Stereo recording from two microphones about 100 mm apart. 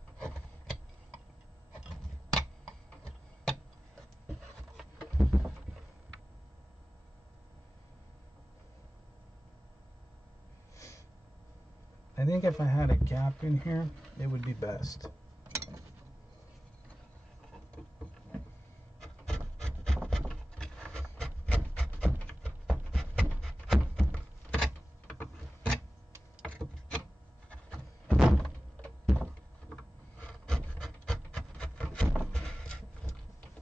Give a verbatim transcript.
I think if I had a gap in here, it would be best.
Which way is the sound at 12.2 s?
35° left (ahead or behind).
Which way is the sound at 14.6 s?
40° left (ahead or behind).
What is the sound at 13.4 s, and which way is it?
Speech, 15° left (ahead or behind).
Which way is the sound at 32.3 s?
10° left (ahead or behind).